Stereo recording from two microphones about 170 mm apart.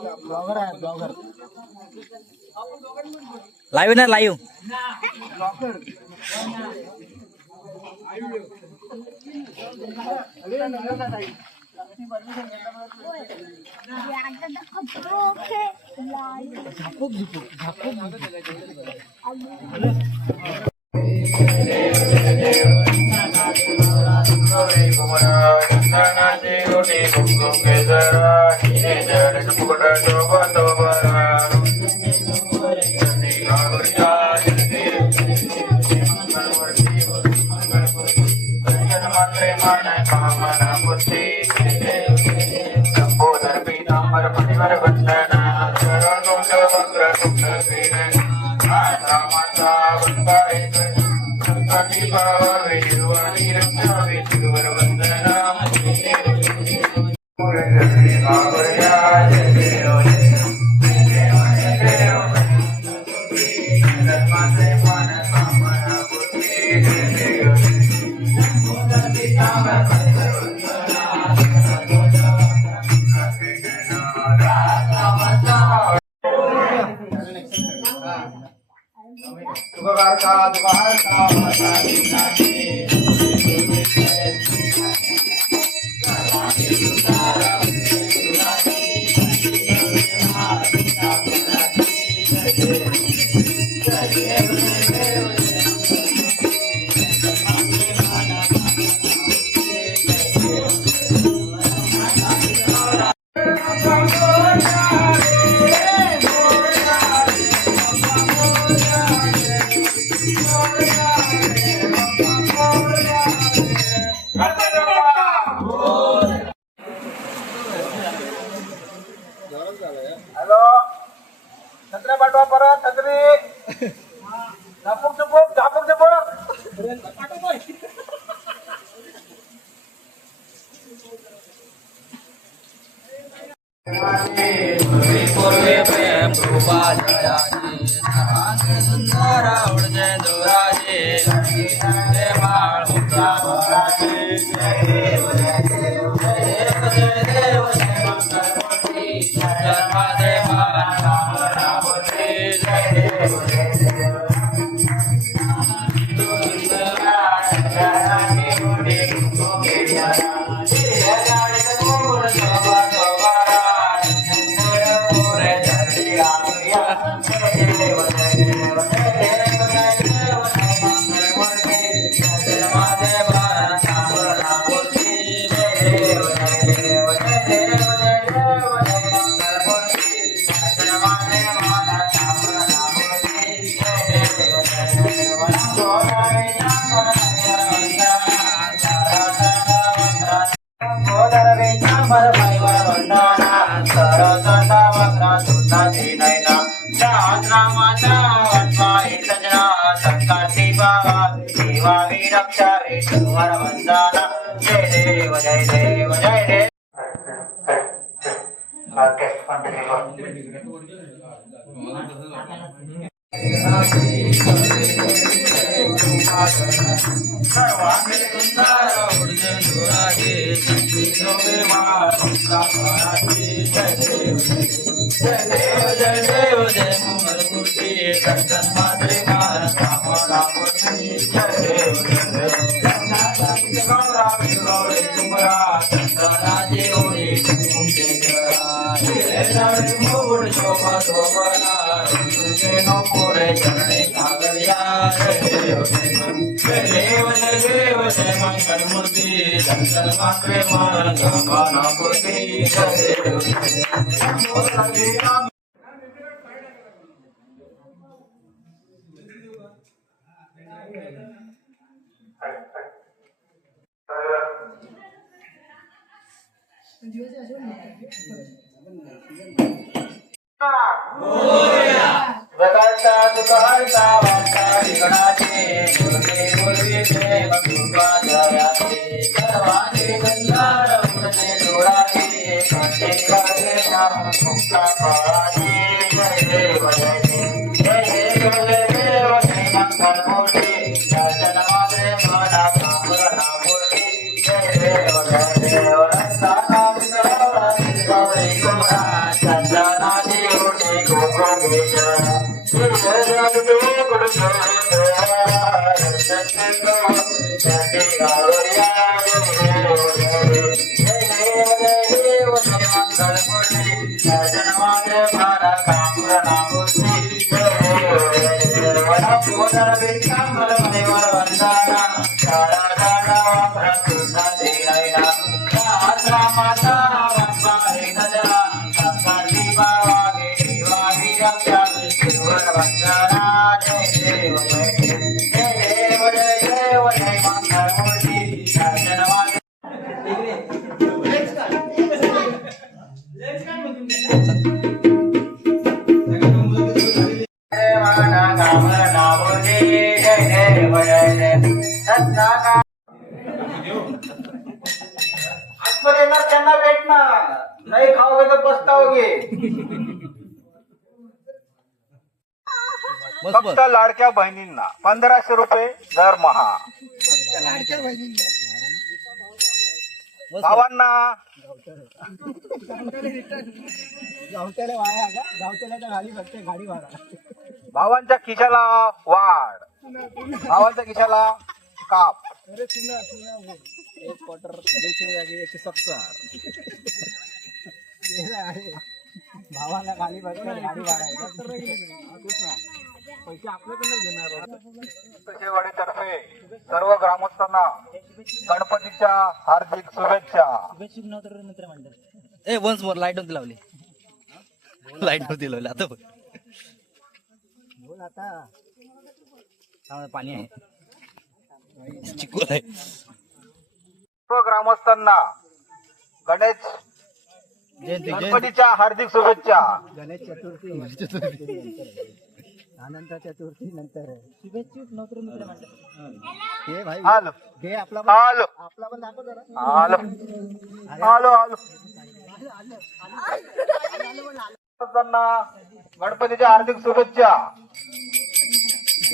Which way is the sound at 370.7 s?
40° left (ahead or behind).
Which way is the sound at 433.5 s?
Centre (ahead or behind).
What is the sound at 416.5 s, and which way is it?
A man's voice, 30° left (ahead or behind).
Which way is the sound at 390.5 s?
5° left (ahead or behind).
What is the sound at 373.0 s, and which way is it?
A man's voice, 75° left (ahead or behind).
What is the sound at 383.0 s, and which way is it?
Speech, 55° left (ahead or behind).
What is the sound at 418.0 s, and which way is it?
Speech, 10° right (ahead or behind).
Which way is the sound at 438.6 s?
30° right (ahead or behind).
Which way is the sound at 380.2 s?
40° left (ahead or behind).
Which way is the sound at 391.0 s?
20° left (ahead or behind).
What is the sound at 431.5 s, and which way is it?
A man's voice, 10° left (ahead or behind).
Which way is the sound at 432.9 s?
10° right (ahead or behind).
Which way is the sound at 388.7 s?
10° left (ahead or behind).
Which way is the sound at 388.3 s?
Centre (ahead or behind).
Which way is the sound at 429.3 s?
Centre (ahead or behind).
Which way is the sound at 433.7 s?
15° left (ahead or behind).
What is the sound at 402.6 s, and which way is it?
A man's voice, centre (ahead or behind).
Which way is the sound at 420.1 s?
Centre (ahead or behind).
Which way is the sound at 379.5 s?
20° left (ahead or behind).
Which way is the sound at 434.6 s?
10° left (ahead or behind).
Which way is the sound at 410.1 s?
15° right (ahead or behind).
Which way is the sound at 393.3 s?
20° left (ahead or behind).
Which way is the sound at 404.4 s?
Centre (ahead or behind).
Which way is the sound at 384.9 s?
30° left (ahead or behind).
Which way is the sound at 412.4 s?
35° left (ahead or behind).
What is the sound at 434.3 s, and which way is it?
A man's voice, 20° left (ahead or behind).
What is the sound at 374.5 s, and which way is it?
Speech, 25° left (ahead or behind).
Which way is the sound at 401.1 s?
Centre (ahead or behind).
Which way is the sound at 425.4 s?
5° right (ahead or behind).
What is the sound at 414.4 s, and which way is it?
Speech, 30° left (ahead or behind).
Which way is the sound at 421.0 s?
10° right (ahead or behind).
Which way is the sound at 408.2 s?
20° left (ahead or behind).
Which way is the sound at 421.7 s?
15° left (ahead or behind).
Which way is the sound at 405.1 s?
5° right (ahead or behind).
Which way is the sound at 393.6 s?
25° left (ahead or behind).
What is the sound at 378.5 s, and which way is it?
Speech, 30° left (ahead or behind).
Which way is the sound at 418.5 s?
40° left (ahead or behind).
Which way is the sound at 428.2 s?
10° left (ahead or behind).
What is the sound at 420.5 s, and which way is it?
A man's voice, 10° left (ahead or behind).